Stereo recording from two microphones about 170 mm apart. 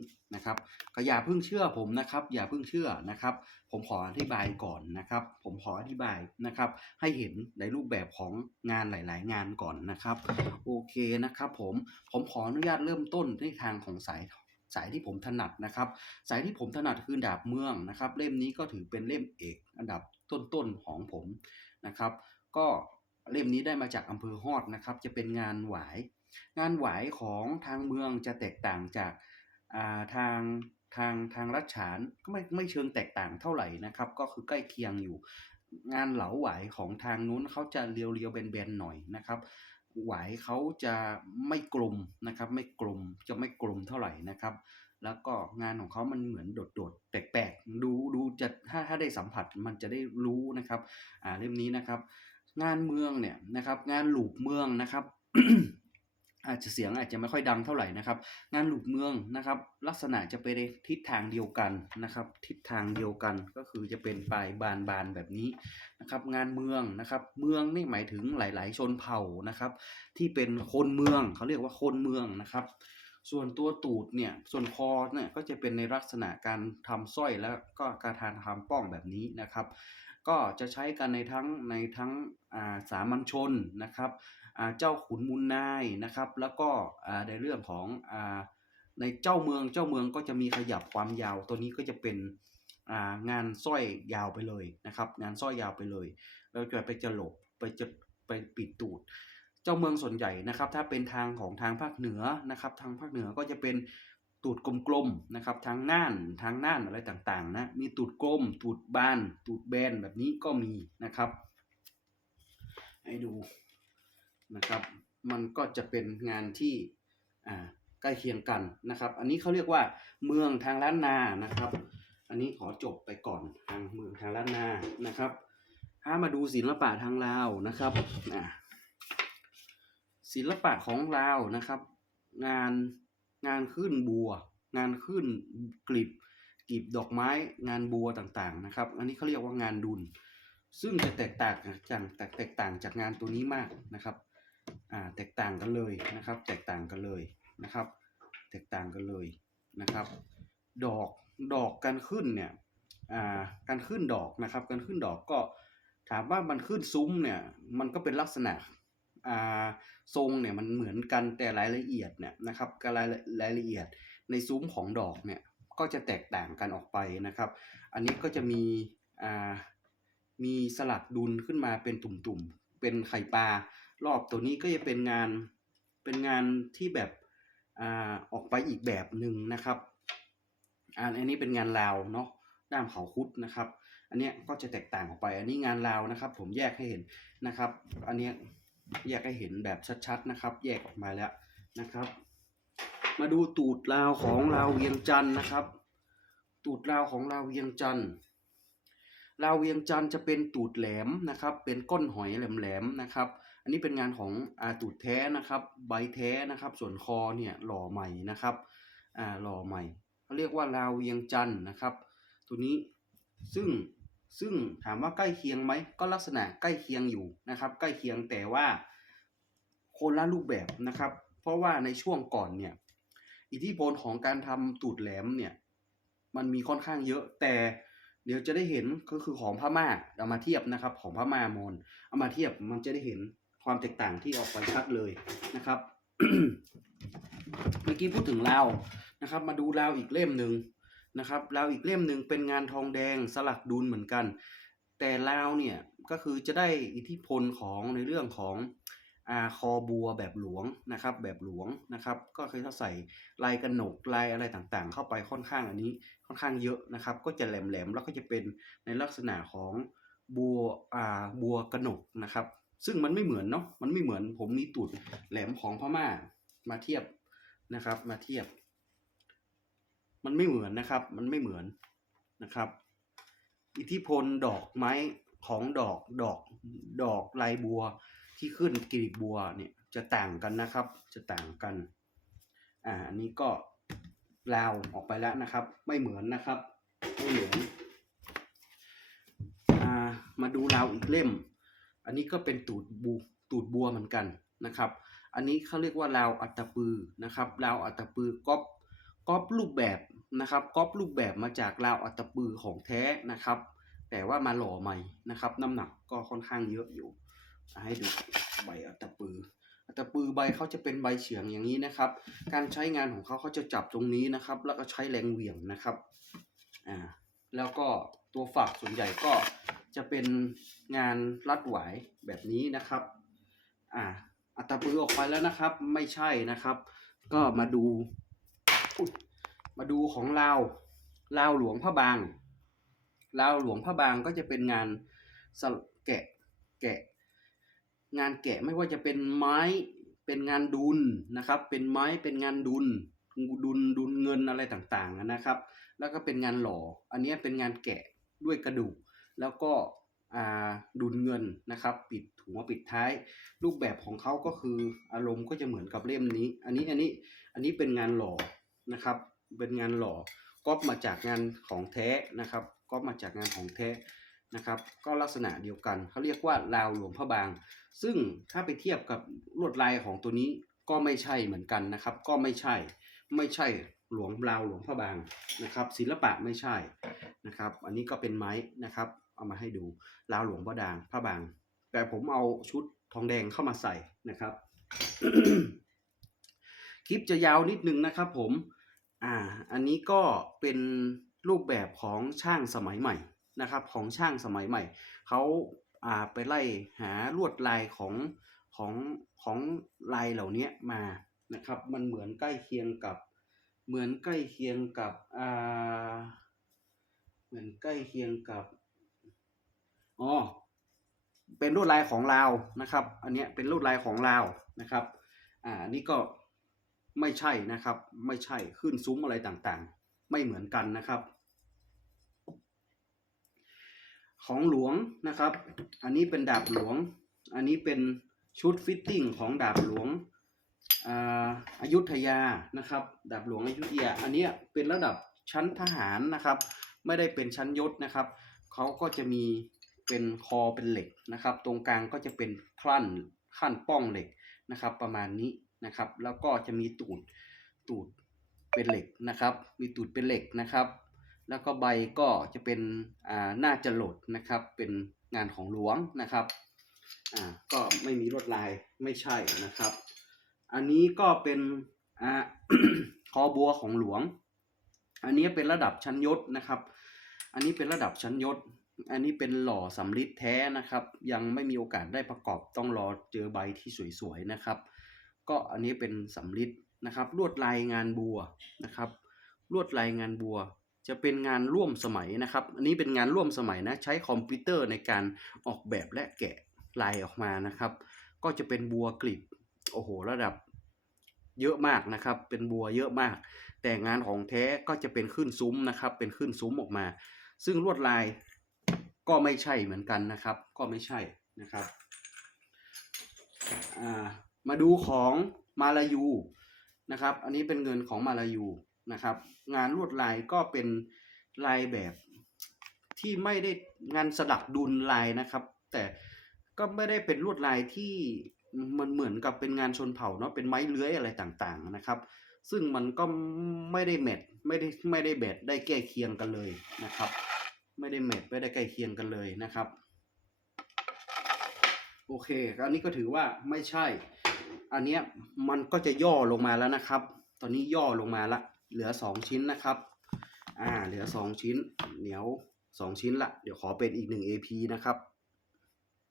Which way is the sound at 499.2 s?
20° left (ahead or behind).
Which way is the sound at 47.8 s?
25° left (ahead or behind).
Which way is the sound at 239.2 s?
25° left (ahead or behind).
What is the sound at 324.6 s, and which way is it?
Speech, 25° left (ahead or behind).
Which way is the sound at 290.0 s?
25° left (ahead or behind).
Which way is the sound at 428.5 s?
25° left (ahead or behind).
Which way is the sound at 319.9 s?
20° left (ahead or behind).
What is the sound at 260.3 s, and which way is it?
Speech, 20° left (ahead or behind).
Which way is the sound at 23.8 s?
25° left (ahead or behind).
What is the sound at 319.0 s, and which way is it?
Rub, 10° left (ahead or behind).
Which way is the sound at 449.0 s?
20° left (ahead or behind).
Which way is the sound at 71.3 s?
25° left (ahead or behind).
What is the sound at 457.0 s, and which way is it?
Mechanisms, 30° left (ahead or behind).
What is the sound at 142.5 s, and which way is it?
Speech, 20° left (ahead or behind).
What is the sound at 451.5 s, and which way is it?
Speech, 25° left (ahead or behind).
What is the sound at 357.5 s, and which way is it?
Speech, 25° left (ahead or behind).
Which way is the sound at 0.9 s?
25° left (ahead or behind).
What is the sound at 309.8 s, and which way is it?
Speech, 25° left (ahead or behind).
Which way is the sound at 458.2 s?
30° left (ahead or behind).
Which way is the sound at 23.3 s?
25° left (ahead or behind).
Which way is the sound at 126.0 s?
25° left (ahead or behind).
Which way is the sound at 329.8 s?
25° left (ahead or behind).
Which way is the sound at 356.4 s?
25° left (ahead or behind).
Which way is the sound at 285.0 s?
25° left (ahead or behind).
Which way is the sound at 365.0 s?
25° left (ahead or behind).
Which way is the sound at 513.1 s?
20° left (ahead or behind).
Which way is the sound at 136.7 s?
20° left (ahead or behind).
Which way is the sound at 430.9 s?
20° left (ahead or behind).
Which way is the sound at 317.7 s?
25° left (ahead or behind).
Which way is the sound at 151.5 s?
20° left (ahead or behind).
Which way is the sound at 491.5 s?
15° left (ahead or behind).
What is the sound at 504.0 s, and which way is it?
Speech, 25° left (ahead or behind).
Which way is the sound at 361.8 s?
20° left (ahead or behind).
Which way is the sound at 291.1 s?
25° left (ahead or behind).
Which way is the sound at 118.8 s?
25° left (ahead or behind).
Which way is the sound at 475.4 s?
20° left (ahead or behind).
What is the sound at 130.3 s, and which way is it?
Speech, 20° left (ahead or behind).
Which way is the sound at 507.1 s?
20° left (ahead or behind).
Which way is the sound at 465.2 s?
25° left (ahead or behind).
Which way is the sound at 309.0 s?
25° left (ahead or behind).